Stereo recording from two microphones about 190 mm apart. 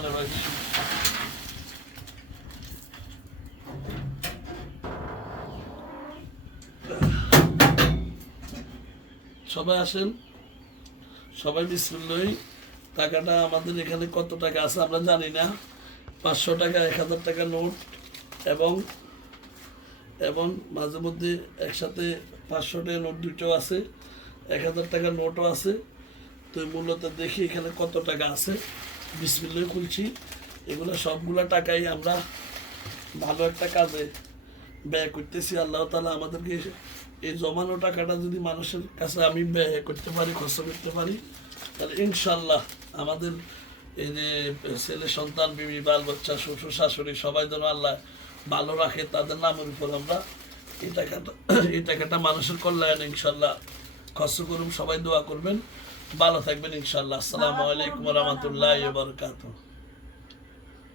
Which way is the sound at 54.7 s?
30° left (ahead or behind).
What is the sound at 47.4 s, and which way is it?
A man's voice, 30° left (ahead or behind).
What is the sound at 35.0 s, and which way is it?
A man's voice, 40° left (ahead or behind).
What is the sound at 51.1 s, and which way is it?
A man's voice, 30° left (ahead or behind).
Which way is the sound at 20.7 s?
40° left (ahead or behind).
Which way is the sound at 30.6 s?
40° left (ahead or behind).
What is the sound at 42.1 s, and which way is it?
A man's voice, 40° left (ahead or behind).